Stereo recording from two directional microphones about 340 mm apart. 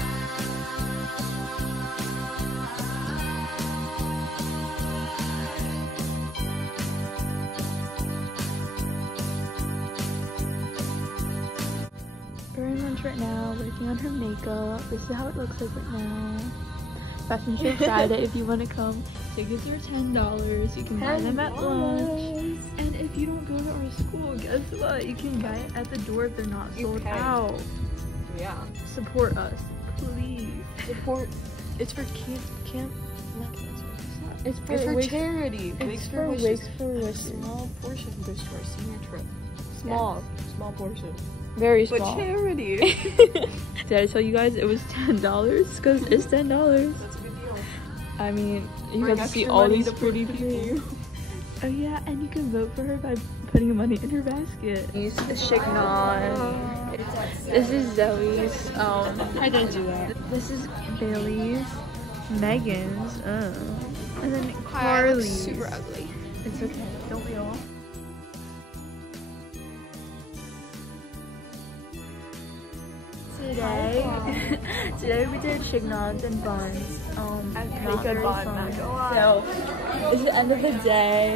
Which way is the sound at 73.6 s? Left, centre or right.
Centre.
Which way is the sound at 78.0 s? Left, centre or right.
Centre.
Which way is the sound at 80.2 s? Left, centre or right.
Centre.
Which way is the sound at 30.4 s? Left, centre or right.
Centre.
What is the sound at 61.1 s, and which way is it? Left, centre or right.
Music, centre.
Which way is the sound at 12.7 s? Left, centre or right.
Centre.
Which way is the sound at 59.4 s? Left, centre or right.
Left.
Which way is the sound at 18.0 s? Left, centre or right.
Centre.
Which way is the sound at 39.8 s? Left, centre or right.
Centre.